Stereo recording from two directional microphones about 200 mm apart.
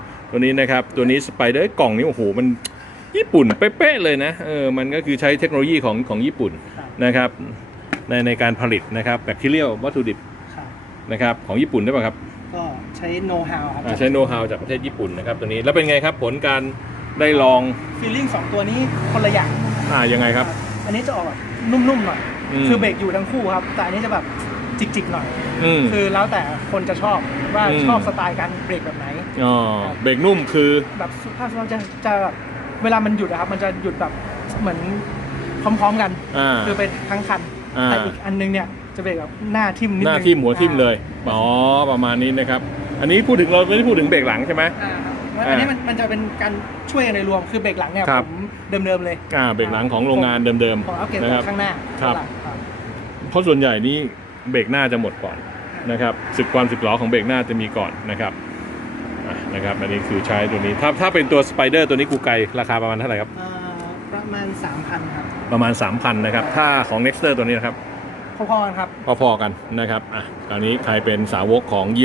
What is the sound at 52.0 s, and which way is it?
Speech, 30° right (ahead or behind).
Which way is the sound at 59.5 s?
Centre (ahead or behind).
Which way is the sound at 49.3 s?
20° right (ahead or behind).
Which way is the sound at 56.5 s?
Centre (ahead or behind).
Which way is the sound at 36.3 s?
25° right (ahead or behind).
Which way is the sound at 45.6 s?
45° left (ahead or behind).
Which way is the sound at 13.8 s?
5° right (ahead or behind).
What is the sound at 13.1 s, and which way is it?
Speech, 45° left (ahead or behind).